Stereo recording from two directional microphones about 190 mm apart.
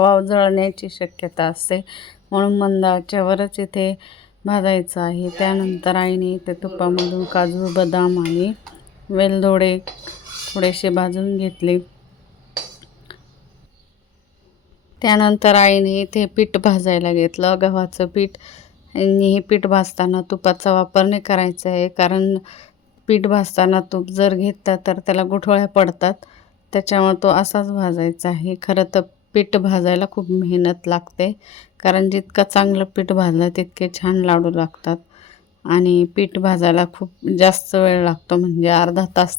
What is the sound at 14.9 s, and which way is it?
A woman's voice, 20° left (ahead or behind).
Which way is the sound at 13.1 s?
30° left (ahead or behind).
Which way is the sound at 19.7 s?
35° left (ahead or behind).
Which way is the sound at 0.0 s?
25° left (ahead or behind).